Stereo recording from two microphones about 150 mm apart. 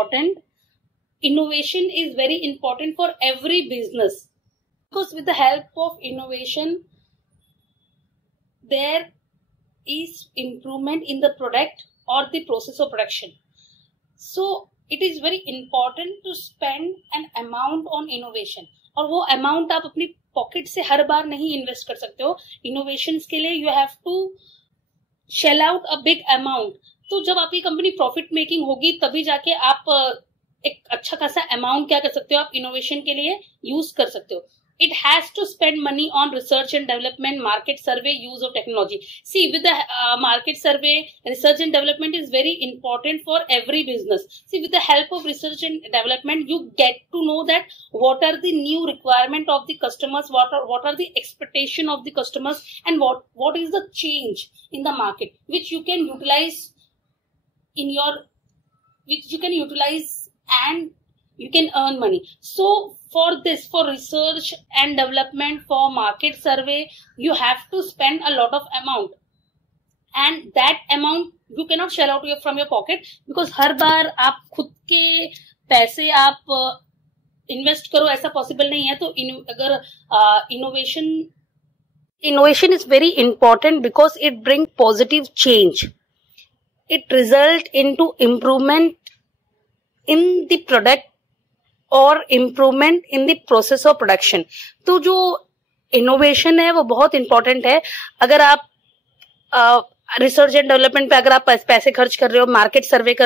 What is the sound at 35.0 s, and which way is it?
Speech, 45° right (ahead or behind).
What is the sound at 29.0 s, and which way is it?
Speech, 45° right (ahead or behind).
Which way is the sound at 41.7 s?
45° right (ahead or behind).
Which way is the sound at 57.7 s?
55° right (ahead or behind).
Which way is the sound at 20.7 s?
50° right (ahead or behind).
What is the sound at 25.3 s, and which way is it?
A woman's voice, 35° right (ahead or behind).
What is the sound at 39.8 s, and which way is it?
Speech, 45° right (ahead or behind).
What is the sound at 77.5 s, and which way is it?
A woman's voice, 50° right (ahead or behind).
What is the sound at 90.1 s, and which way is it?
A woman's voice, 5° left (ahead or behind).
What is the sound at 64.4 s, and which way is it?
A woman's voice, centre (ahead or behind).